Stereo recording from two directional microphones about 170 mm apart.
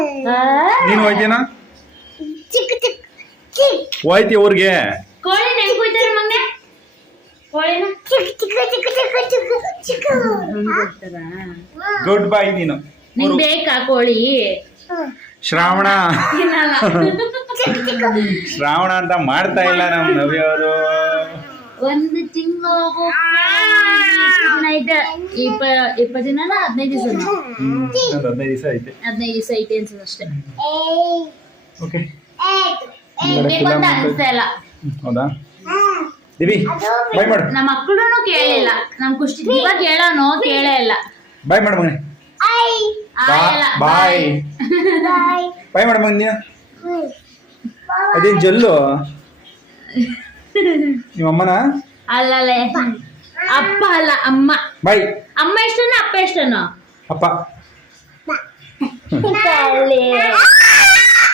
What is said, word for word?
ನೀನು ಹೋಯ್ತೀನಾ ಚಿಕ್ ಚಿಕ್ ಚಿಕ್ ಹೋಯ್ತಿ ಊರಿಗೆ ಕೋಳಿ ನೆಂಗ್ ಹೋಯ್ತಾರ ಮಂಗೆ ಕೋಳಿನ ಚಿಕ್ ಚಿಕ್ ಚಿಕ್ ಚಿಕ್ ಚಿಕ್ ಚಿಕ್ ಗುಡ್ ಬೈ ನೀನು ನಿಂಗೆ ಬೇಕಾ ಕೋಳಿ ಶ್ರಾವಣ ಶ್ರಾವಣ ಅಂತ ಮಾಡ್ತಾ ಇಲ್ಲ ನಮ್ಮ ನವ್ಯ ಅವರು ಒಂದು ತಿಂಗಳು ಇಪ್ಪ ಇಪ್ಪತ್ತು ದಿನ ಹದಿನೈದು ದಿವಸ ಹದಿನೈದು ದಿವಸ ಐತೆ ಹದಿನೈದು ದಿವಸ ಐತೆ ಅನ್ಸುತ್ತೆ ಅಷ್ಟೇ ಓಕೆ ಬೇಕಂತ ಅನಿಸ್ತಾ ಇಲ್ಲ ಹೌದಾ ದಿವಿ ಬೈ ಮಾಡು ನಮ್ಮ ಮಕ್ಕಳೂನು ಕೇಳಿಲ್ಲ ನಮ್ಮ ಖುಷಿ ದಿವ ಕೇಳೋನು ಕೇಳೇ ಇಲ್ಲ ಬೈ ಮಾಡು ಮಗನೇ ಬಾಯ್ ಬಾಯ್ ಬಾಯ್ ಮಾಡು ಮಗನೇ ಅದೇನು ಜಲ್ಲು ನಿಮ್ಮ ಅಮ್ಮನ ಅಲ್ಲಲೇ ಅಪ್ಪ ಅಲ್ಲ ಅಮ್ಮ ಬೈ ಅಮ್ಮ ಎಷ್ಟನ ಅಪ್ಪ ಎಷ್ಟನ ಅಪ್ಪ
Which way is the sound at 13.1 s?
20° left (ahead or behind).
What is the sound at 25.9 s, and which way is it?
A woman's voice, 20° left (ahead or behind).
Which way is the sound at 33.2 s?
20° right (ahead or behind).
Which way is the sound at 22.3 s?
15° left (ahead or behind).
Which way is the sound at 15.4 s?
5° left (ahead or behind).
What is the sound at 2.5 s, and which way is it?
Speech, 20° left (ahead or behind).